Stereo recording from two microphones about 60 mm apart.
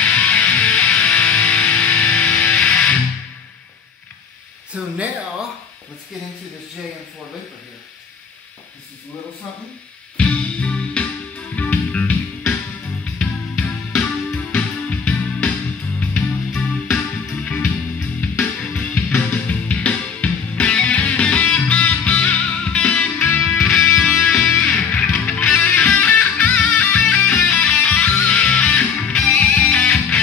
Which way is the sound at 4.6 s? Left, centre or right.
Right.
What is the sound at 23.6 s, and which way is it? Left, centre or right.
Music, centre.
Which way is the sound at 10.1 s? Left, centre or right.
Left.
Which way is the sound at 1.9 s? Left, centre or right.
Left.